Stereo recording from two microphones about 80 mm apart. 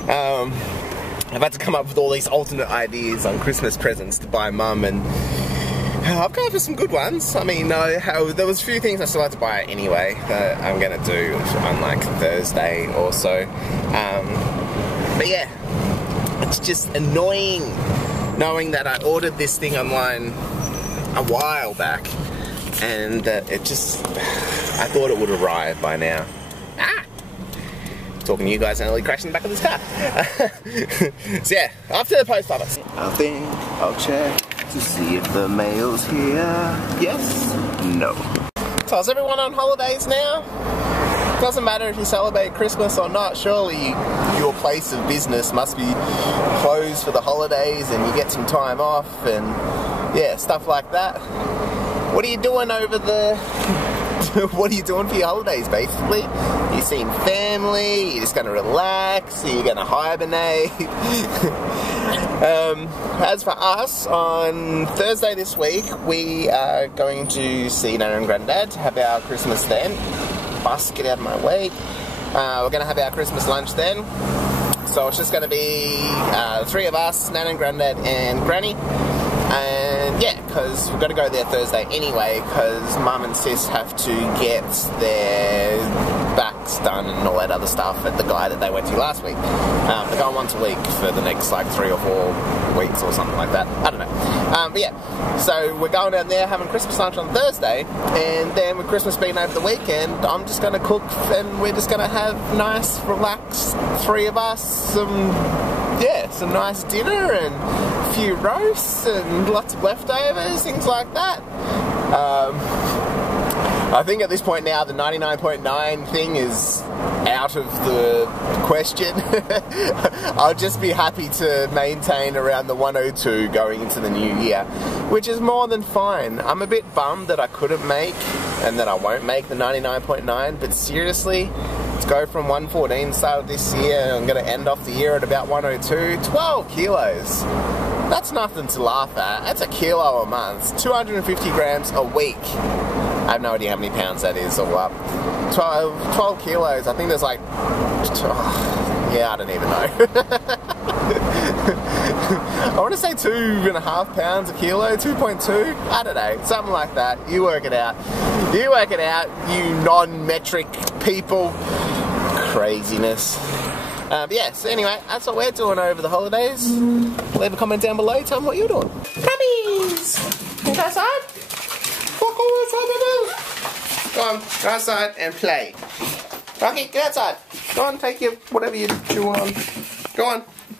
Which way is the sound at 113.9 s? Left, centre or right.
Centre.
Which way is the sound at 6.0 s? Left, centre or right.
Centre.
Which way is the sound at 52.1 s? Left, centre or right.
Centre.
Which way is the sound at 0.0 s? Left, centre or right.
Centre.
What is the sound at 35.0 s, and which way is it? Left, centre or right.
Speech, left.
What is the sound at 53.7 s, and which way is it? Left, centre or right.
Vehicle, right.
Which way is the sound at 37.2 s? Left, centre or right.
Centre.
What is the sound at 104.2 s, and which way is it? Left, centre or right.
Speech, centre.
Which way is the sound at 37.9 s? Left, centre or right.
Centre.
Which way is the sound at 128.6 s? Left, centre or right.
Centre.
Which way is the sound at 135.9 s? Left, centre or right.
Centre.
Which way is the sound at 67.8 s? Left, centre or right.
Centre.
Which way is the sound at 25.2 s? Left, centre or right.
Centre.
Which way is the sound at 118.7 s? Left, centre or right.
Centre.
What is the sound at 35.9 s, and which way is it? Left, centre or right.
Speech, centre.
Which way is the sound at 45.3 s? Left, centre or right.
Centre.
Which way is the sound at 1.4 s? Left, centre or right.
Centre.